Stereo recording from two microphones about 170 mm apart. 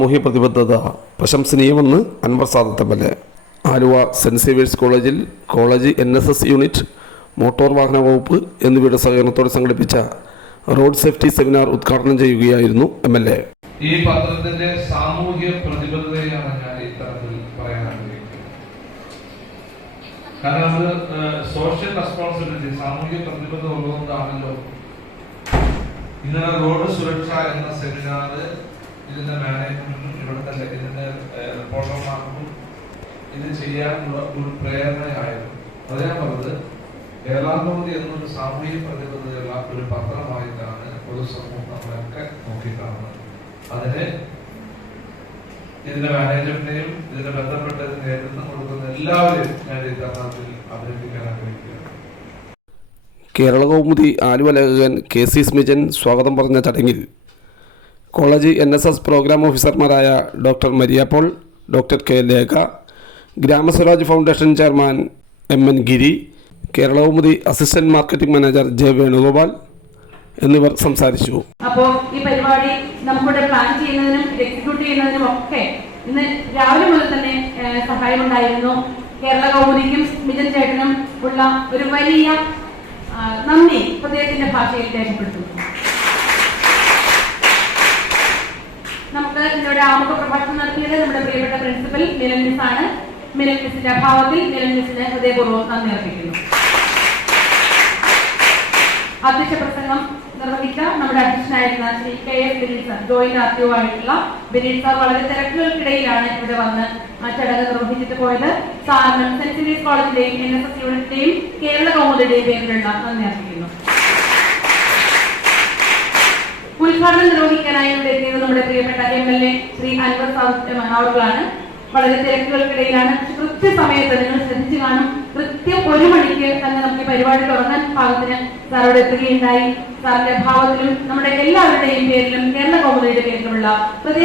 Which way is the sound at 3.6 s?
60° left (ahead or behind).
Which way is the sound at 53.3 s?
60° left (ahead or behind).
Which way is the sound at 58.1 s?
55° left (ahead or behind).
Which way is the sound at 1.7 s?
25° left (ahead or behind).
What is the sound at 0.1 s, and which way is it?
A man's voice, 45° left (ahead or behind).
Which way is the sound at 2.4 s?
45° left (ahead or behind).